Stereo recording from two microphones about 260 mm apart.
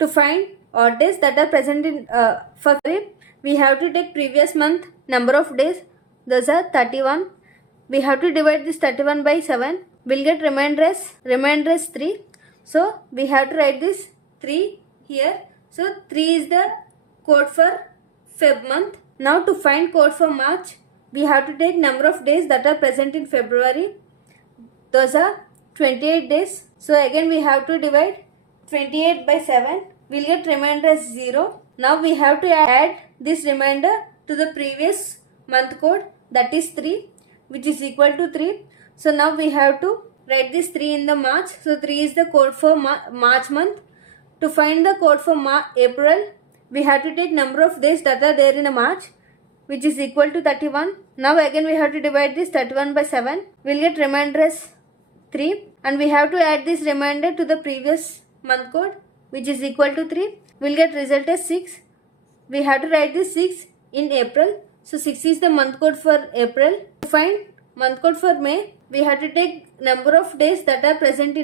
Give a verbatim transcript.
To find odd days that are present in uh, for February, we have to take previous month number of days. Those are thirty-one. We have to divide this thirty-one by seven. We'll get remainder as remainder as three. So we have to write this three here. So three is the code for Feb month. Now to find code for March, we have to take number of days that are present in February. Those are twenty-eight days. So again we have to divide twenty-eight by seven. We'll get remainder as zero. Now we have to add this remainder to the previous month code, that is three, which is equal to three. So now we have to write this three in the March. So three is the code for Ma March month. To find the code for Ma April, we have to take number of days that are there in a March, which is equal to thirty-one. Now again we have to divide this thirty-one by seven. We'll get remainder as three, and we have to add this remainder to the previous month code, which is equal to three. We'll get result as six. We have to write this six in April. So six is the month code for April. To find month code for May, we have to take number of days that are present in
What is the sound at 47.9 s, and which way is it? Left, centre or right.
A woman's voice, centre.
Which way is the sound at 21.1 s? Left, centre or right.
Centre.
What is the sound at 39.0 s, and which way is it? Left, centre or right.
A woman's voice, centre.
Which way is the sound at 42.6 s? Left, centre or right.
Right.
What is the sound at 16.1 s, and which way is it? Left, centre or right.
A woman's voice, right.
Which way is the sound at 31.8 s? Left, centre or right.
Centre.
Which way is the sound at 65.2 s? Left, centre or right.
Right.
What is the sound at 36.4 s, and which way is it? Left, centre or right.
A woman's voice, centre.